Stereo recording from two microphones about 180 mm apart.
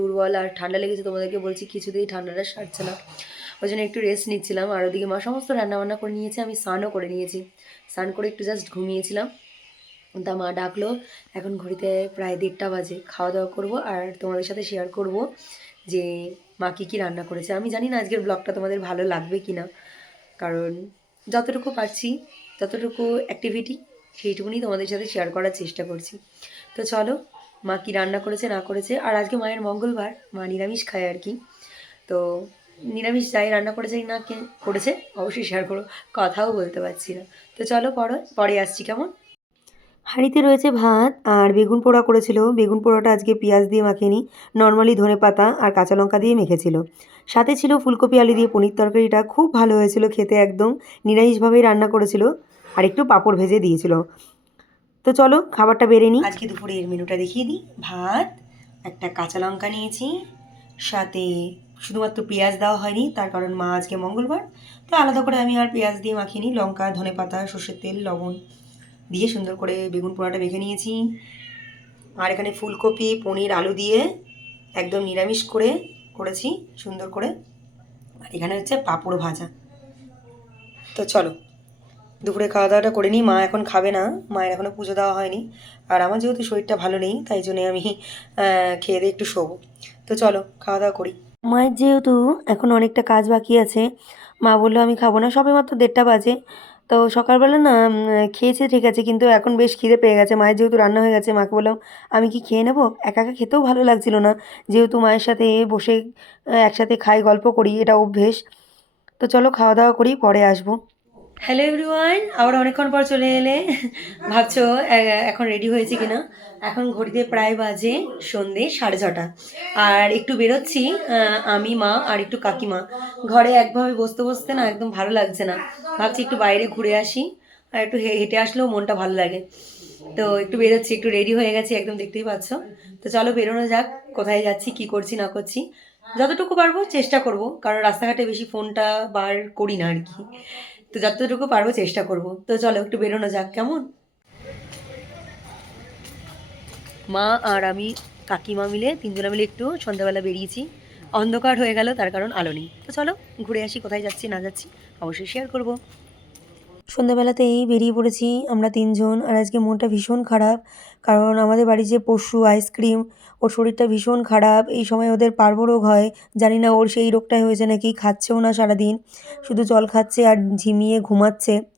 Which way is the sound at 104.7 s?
10° left (ahead or behind).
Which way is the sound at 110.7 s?
35° left (ahead or behind).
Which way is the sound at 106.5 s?
15° left (ahead or behind).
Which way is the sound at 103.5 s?
40° left (ahead or behind).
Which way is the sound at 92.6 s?
10° left (ahead or behind).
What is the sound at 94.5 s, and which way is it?
Speech, 40° left (ahead or behind).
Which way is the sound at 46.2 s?
5° left (ahead or behind).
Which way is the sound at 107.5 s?
35° left (ahead or behind).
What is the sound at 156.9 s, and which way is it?
Speech, 25° left (ahead or behind).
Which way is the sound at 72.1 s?
5° left (ahead or behind).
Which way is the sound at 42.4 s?
20° left (ahead or behind).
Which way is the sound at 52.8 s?
45° left (ahead or behind).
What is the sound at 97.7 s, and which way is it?
A woman's voice, 15° left (ahead or behind).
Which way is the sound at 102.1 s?
10° left (ahead or behind).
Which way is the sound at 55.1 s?
35° left (ahead or behind).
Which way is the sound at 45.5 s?
40° left (ahead or behind).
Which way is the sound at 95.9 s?
15° left (ahead or behind).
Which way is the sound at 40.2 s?
5° left (ahead or behind).